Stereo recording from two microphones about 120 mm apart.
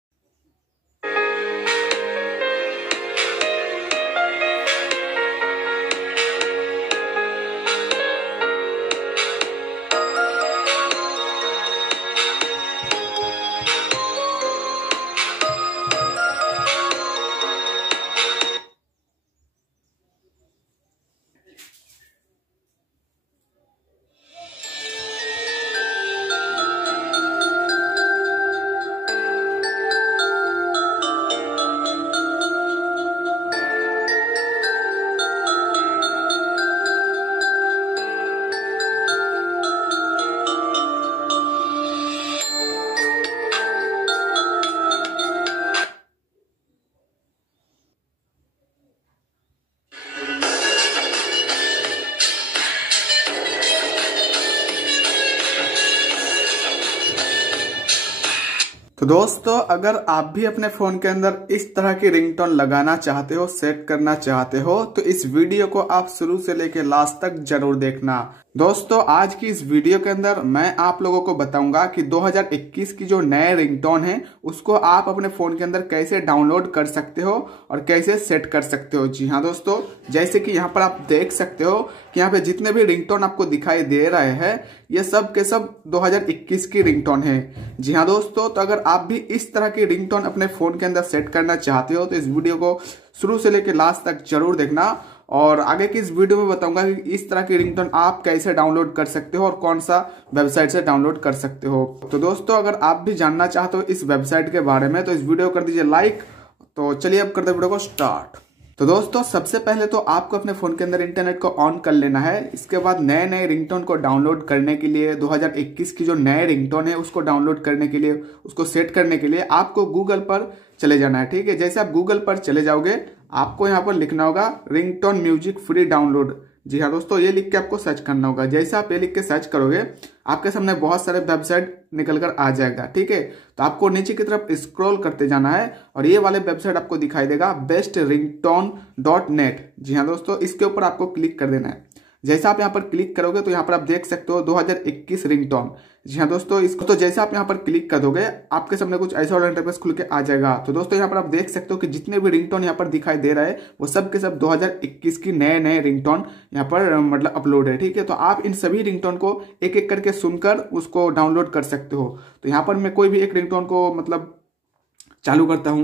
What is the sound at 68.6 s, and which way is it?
Speech, 50° right (ahead or behind).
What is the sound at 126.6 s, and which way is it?
Speech, 25° right (ahead or behind).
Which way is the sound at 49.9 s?
10° right (ahead or behind).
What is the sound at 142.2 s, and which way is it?
Speech, 40° right (ahead or behind).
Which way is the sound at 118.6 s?
45° right (ahead or behind).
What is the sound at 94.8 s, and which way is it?
Speech, 35° right (ahead or behind).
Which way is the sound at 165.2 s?
45° right (ahead or behind).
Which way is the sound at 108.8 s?
40° right (ahead or behind).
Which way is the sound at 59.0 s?
25° right (ahead or behind).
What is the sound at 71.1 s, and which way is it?
Speech, 50° right (ahead or behind).